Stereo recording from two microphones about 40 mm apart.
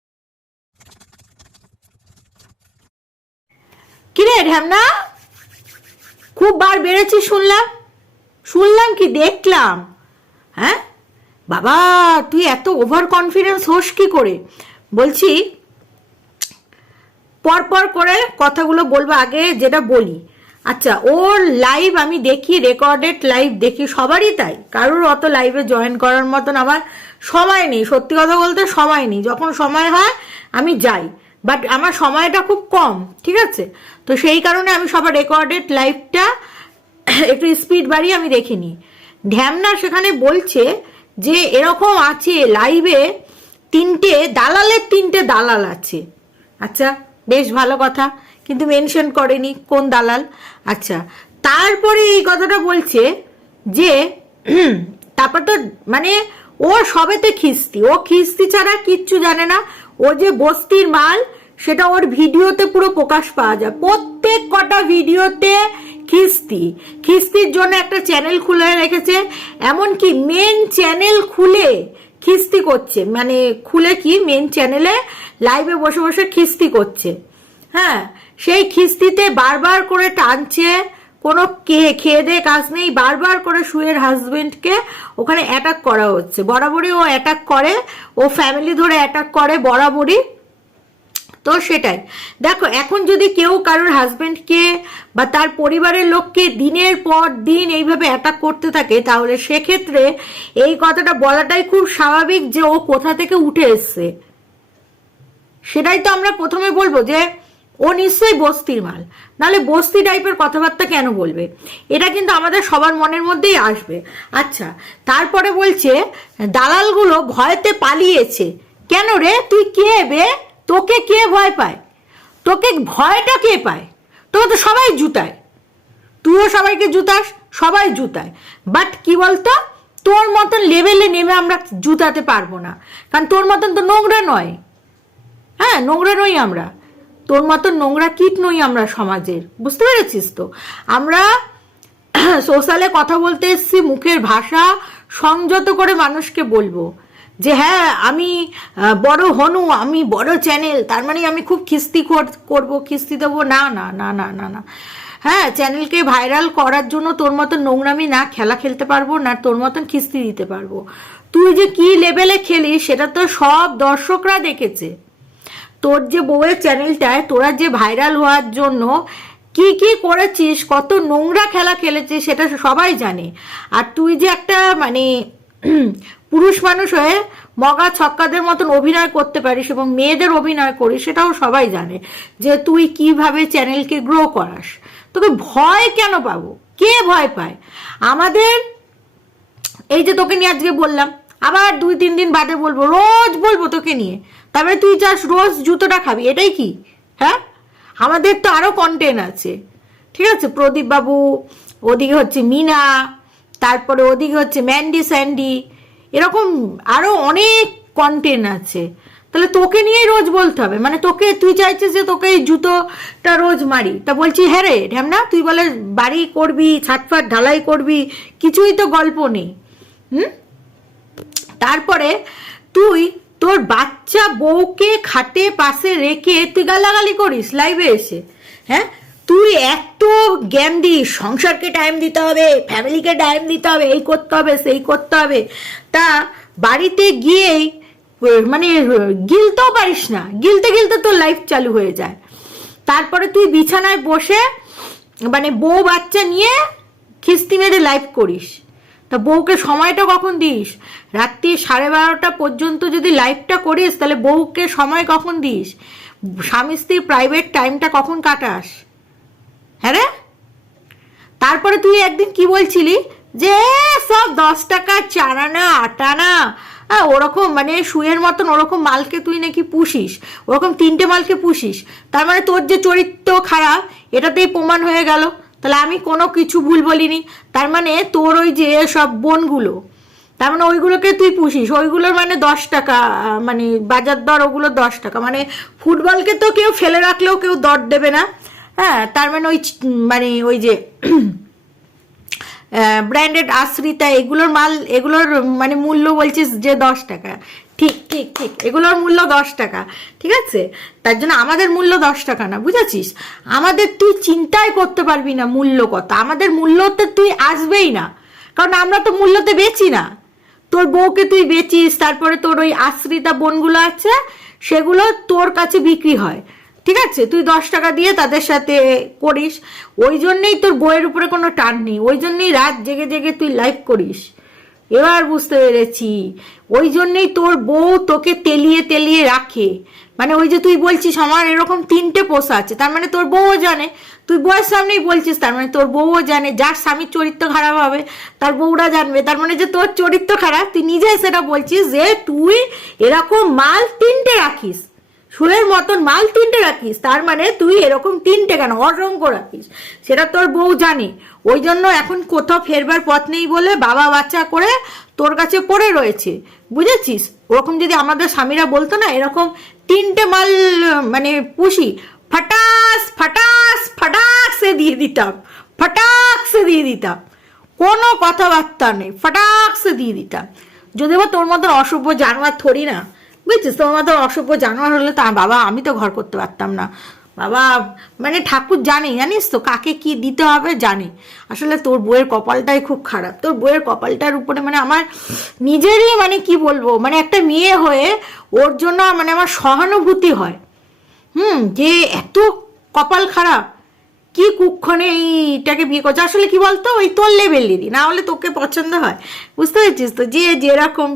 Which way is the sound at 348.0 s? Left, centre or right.
Right.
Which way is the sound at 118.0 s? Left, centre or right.
Centre.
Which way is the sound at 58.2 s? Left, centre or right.
Right.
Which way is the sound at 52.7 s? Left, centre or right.
Right.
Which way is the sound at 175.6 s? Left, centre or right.
Right.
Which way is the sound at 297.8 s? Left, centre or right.
Right.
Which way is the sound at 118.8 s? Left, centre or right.
Centre.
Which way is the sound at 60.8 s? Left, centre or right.
Right.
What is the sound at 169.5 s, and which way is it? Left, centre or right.
A woman's voice, right.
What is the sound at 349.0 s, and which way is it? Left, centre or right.
A woman's voice, right.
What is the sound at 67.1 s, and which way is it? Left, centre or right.
Speech, right.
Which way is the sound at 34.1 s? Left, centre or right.
Centre.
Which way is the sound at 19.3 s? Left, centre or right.
Right.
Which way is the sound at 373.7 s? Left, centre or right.
Right.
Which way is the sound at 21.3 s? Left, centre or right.
Centre.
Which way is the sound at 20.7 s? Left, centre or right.
Right.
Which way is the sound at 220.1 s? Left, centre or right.
Right.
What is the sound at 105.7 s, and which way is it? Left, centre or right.
A woman's voice, right.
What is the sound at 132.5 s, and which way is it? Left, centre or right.
Speech, right.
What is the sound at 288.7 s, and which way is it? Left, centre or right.
A woman's voice, right.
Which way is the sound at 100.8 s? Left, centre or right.
Right.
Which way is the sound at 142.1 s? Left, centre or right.
Centre.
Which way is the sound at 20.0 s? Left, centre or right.
Right.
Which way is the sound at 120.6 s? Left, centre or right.
Right.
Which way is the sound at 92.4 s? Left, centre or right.
Right.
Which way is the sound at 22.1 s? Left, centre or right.
Right.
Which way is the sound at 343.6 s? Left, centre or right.
Right.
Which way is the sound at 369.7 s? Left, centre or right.
Centre.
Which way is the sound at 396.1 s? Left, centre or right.
Right.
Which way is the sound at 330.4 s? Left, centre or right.
Centre.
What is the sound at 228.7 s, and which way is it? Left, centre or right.
Speech, centre.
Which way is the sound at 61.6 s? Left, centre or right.
Right.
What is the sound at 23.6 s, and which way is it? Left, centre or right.
Speech, right.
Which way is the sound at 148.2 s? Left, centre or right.
Right.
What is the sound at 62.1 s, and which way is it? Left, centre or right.
Speech, right.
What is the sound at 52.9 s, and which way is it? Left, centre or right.
A woman's voice, right.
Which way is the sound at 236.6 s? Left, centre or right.
Centre.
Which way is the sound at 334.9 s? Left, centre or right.
Centre.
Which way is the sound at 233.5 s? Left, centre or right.
Right.